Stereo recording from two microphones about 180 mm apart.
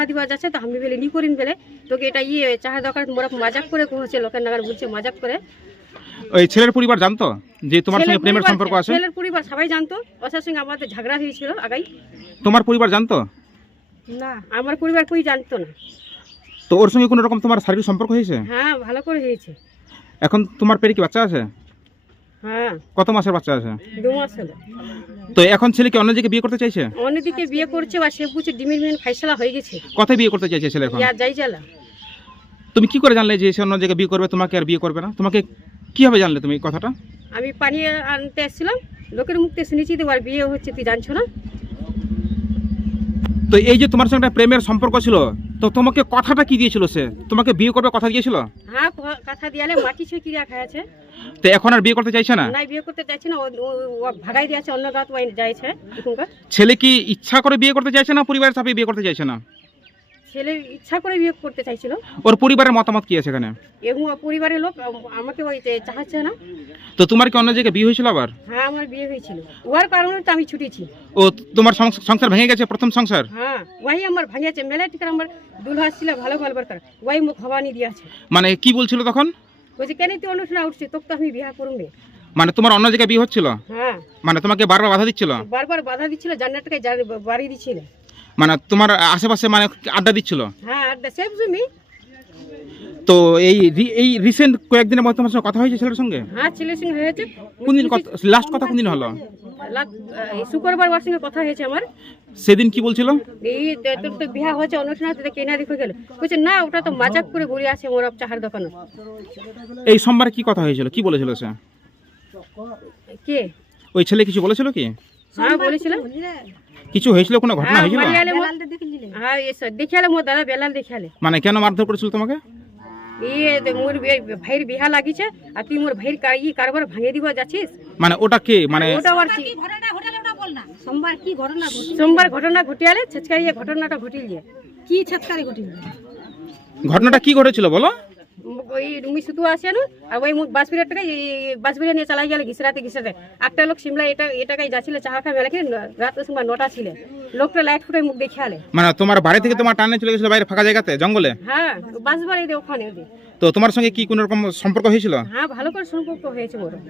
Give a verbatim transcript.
দিবা যাচ্ছে তো আমি বলে নি করিন বলে তোকে এটা ইয়ে চাহা দরকার মোরা মজাক করে কইছে লোকের নাগার বলছে মজাক করে। ওই ছেলের পরিবার জানতো যে তোমার সঙ্গে প্রেমের সম্পর্ক আছে? ছেলের পরিবার সবাই জানতো, ওর সঙ্গে আমাদের ঝগড়া হয়েছিল আগাই। তোমার পরিবার জানতো না? আমার পরিবার কই জানতো না। তো ওর সঙ্গে কোনো রকম তোমার শারীরিক সম্পর্ক হয়েছে? হ্যাঁ ভালো করে হয়েছে। এখন তোমার পেটে কি বাচ্চা আছে? হ্যাঁ। কত মাসের বাচ্চা আছে? দু মাস হলো। তো এখন ছেলে কি অন্যদিকে বিয়ে করতে চাইছে? অন্যদিকে বিয়ে করছে বা সে বুঝে ডিমিরমিন ফাইসলা হয়ে গেছে। কোথায় বিয়ে করতে চাইছে ছেলে এখন? ইয়া যাইজালা। তুমি কি করে জানলে যে সে অন্য জায়গায় বিয়ে করবে, তোমাকে আর বিয়ে করবে না? তোমাকে কিভাবে জানলে তুমি এই কথাটা? আমি পানি আনতে আসছিলাম, লোকের মুখে শুনেছি তোমার বিয়ে হচ্ছে, তুই জানছো না? তো এই যে তোমার সঙ্গে প্রেমের সম্পর্ক ছিল, তো তোমাকে কথাটা কি দিয়েছিল সে? তোমাকে বিয়ে করবে কথা দিয়েছিল? হ্যাঁ কথা দিয়ালে মাটি ছুঁয়ে কিরা খাইছে। তো এখন আর বিয়ে করতে চাইছে না? না বিয়ে করতে চাইছে না, ও ভাগাই দিয়েছে অন্য গাত ওয়াইন যাইছে। ছেলে কি ইচ্ছা করে বিয়ে করতে চাইছে না পরিবারের চাপে বিয়ে করতে চাইছে না? ছেলে ইচ্ছা করে বিয়ে করতে চাইছিল। ওর পরিবারের মতামত কি আছে এখানে? এবং পরিবারের লোক আমাকে ওই চাইছে না। তো তোমার কি অন্য জায়গায় বিয়ে হয়েছিল আবার? হ্যাঁ আমার বিয়ে হয়েছিল, ওর কারণে তো আমি ছুটেছি। ও তোমার সংসার ভেঙে গেছে, প্রথম সংসার? হ্যাঁ ওই আমার ভাঙিয়েছে। মেলা টিকার আমার দুলহা ছিল ভালো ভালো করে, ওই মুখ ভবানি দিয়েছে। মানে কি বলছিল তখন? বলছে কেন তুই অনুষ্ঠান উঠছিস, তোকে তো আমি বিয়ে করবে। মানে তোমার অন্য জায়গায় বিয়ে হচ্ছিল? হ্যাঁ। মানে তোমাকে বারবার বাধা দিচ্ছিল? বারবার বাধা দিচ্ছিল, জান্নাতকে বাড়ি দিচ্ছিল। মানে তোমার আশেপাশে মানে আড্ডা দিচ্ছিল? হ্যাঁ আড্ডা সেফ জমি। তো এই এই রিসেন্ট কয়েকদিনের মধ্যে তোমার সঙ্গে কথা হয়েছে ছেলের সঙ্গে? হ্যাঁ ছেলের সঙ্গে হয়েছে। কোন দিন লাস্ট কথা কোন দিন হলো? শুক্রবার ওর সঙ্গে কথা হয়েছে আমার। সেদিন কি বলছিল? এই তোর তো বিয়ে হয়েছে অনুষ্ঠানে কেনা দেখে গেল। বলছে না ওটা তো মজাক করে ঘুরে আসে মোর চাহার দোকানে। এই সোমবার কি কথা হয়েছিল, কি বলেছিল সে? কে ওই ছেলে কিছু বলেছিল কি? হ্যাঁ বলেছিল। কিছু হয়েছিল, কোনো ঘটনা হয়েছিল? হ্যাঁ এসে দেখালে মোর দাদা বেলাল দেখালে। মানে কেন মারধর করেছিল তোমাকে? এই মোর ভাইয়ের বিয়া লাগিছে আর তুই মোর ভাইয়ের ই কারবার ভাঙিয়ে দিব যাচ্ছিস। মানে ওটা কে? মানে ওটা আর কি ঘটনা ঘটালে ওটা বল না। সোমবার কি ঘটনা ঘটিল? সোমবার ঘটনা ঘটিয়ালে ছেচকারি ঘটনাটা ঘটিল। কি ছেচকারি ঘটিল? ঘটনাটা কি ঘটেছিল বলো? ওই রুমি শুধু আসে না আর ওই বাসবিরা টাকা বাসবিরা নিয়ে চালাই গেল ঘিসরাতে ঘিসরাতে। একটা লোক সিমলা এটা এটাকাই যাচ্ছিল চাহা খা মেলাকে, রাত সময় নটা ছিল। লোকটা লাইট ফুটাই মুখ দেখে আলে। মানে তোমার বাড়ি থেকে তোমার টানে চলে গেছিল বাইরে ফাঁকা জায়গাতে জঙ্গলে? হ্যাঁ বাসবাড়ি ওখানে। তো তোমার সঙ্গে কি কোনো রকম সম্পর্ক হয়েছিল? হ্যাঁ ভালো করে সম্পর্ক হয়েছে বড়।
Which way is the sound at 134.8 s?
65° left (ahead or behind).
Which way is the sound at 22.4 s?
15° left (ahead or behind).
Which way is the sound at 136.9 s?
5° left (ahead or behind).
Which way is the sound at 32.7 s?
10° left (ahead or behind).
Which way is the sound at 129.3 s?
45° left (ahead or behind).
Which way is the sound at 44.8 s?
5° left (ahead or behind).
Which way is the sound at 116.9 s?
5° left (ahead or behind).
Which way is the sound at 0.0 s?
15° left (ahead or behind).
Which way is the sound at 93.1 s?
5° left (ahead or behind).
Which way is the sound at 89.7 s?
5° left (ahead or behind).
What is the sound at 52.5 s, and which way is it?
A man's voice, 20° left (ahead or behind).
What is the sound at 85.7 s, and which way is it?
Speech, 15° left (ahead or behind).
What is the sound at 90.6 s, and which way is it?
Speech, 15° left (ahead or behind).